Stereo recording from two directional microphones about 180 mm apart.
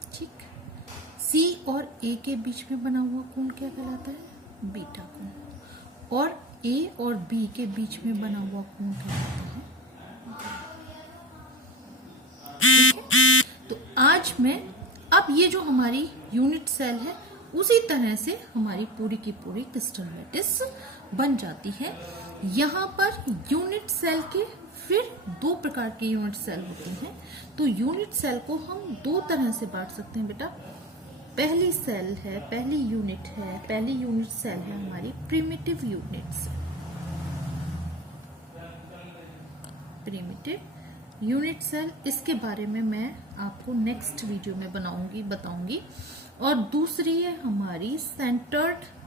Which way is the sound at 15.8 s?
65° right (ahead or behind).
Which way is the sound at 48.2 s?
70° right (ahead or behind).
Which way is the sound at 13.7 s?
60° right (ahead or behind).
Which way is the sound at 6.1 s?
60° right (ahead or behind).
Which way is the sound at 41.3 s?
60° right (ahead or behind).